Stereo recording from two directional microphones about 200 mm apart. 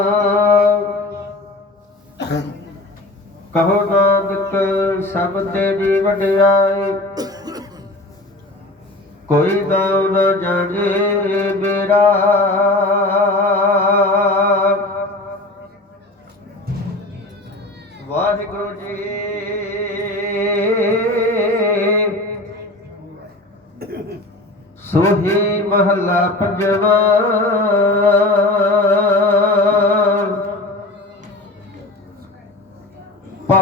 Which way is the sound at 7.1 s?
20° right (ahead or behind).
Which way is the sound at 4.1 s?
10° left (ahead or behind).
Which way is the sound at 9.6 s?
10° left (ahead or behind).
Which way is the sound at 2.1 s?
60° left (ahead or behind).